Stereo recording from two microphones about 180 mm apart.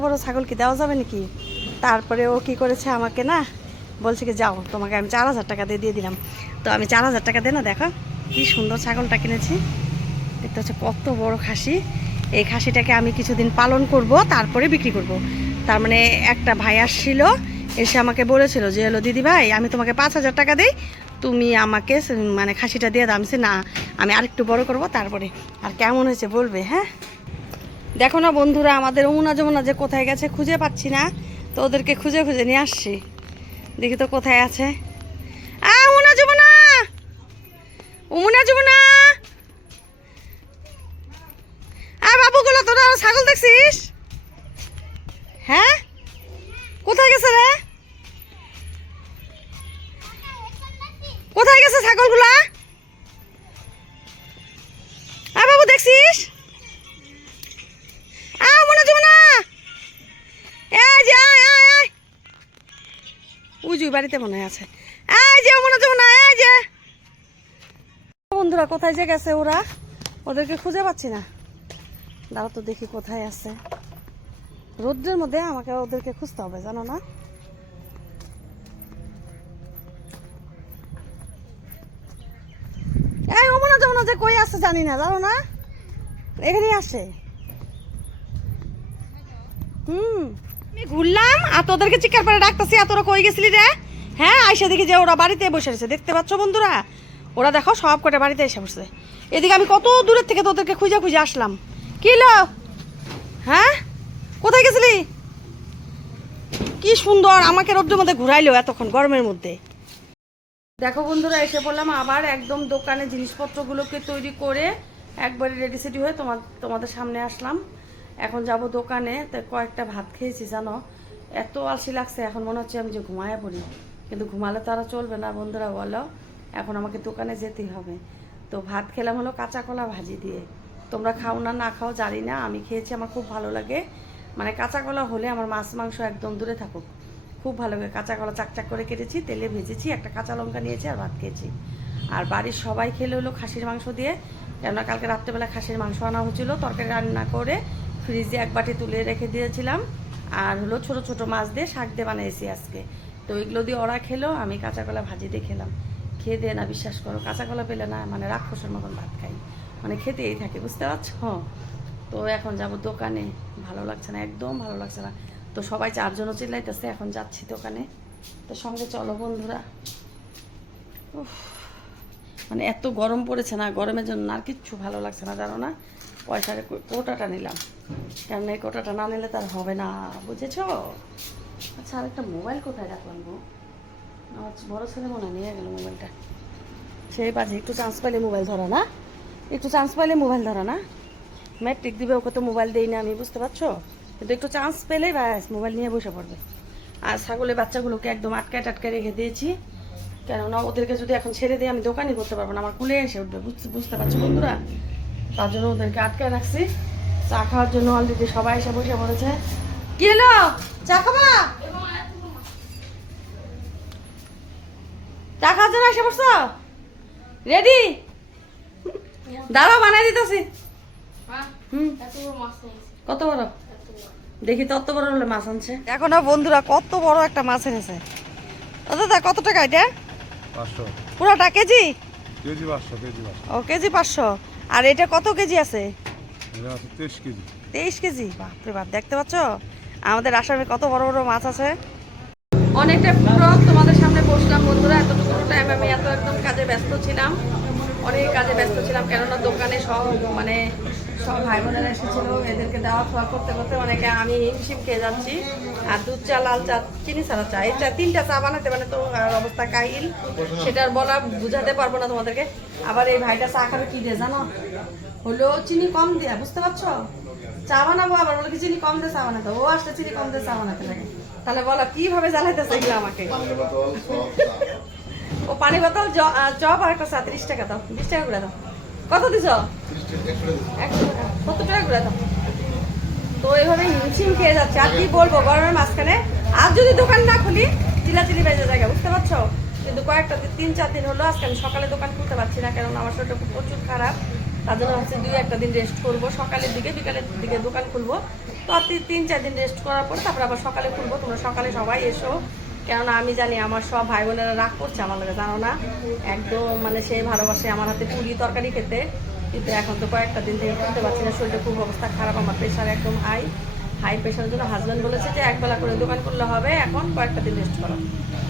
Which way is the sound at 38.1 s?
Centre (ahead or behind).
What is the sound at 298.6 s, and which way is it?
A woman's voice, 10° right (ahead or behind).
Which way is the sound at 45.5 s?
10° left (ahead or behind).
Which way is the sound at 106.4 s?
Centre (ahead or behind).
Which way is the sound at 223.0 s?
5° right (ahead or behind).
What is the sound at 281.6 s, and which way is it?
A woman's voice, 10° right (ahead or behind).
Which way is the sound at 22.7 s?
Centre (ahead or behind).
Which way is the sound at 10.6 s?
Centre (ahead or behind).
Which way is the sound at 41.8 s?
Centre (ahead or behind).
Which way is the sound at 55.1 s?
Centre (ahead or behind).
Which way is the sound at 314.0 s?
10° right (ahead or behind).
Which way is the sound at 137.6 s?
10° right (ahead or behind).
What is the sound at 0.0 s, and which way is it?
A woman's voice, centre (ahead or behind).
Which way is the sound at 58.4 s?
5° left (ahead or behind).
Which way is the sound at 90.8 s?
Centre (ahead or behind).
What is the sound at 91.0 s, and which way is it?
Speech, centre (ahead or behind).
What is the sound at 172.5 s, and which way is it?
A woman's voice, centre (ahead or behind).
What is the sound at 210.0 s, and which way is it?
A woman's voice, 10° left (ahead or behind).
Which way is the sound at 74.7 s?
15° right (ahead or behind).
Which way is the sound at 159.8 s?
10° right (ahead or behind).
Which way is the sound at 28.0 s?
Centre (ahead or behind).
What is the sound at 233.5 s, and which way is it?
Speech, centre (ahead or behind).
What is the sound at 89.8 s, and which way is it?
Speech, 10° right (ahead or behind).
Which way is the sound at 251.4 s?
15° right (ahead or behind).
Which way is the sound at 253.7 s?
10° right (ahead or behind).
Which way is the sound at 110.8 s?
10° right (ahead or behind).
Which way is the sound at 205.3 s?
10° right (ahead or behind).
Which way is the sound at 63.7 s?
5° left (ahead or behind).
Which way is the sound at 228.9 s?
Centre (ahead or behind).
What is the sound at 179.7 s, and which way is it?
Speech, centre (ahead or behind).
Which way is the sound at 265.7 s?
20° right (ahead or behind).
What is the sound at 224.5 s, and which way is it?
A woman's voice, 5° right (ahead or behind).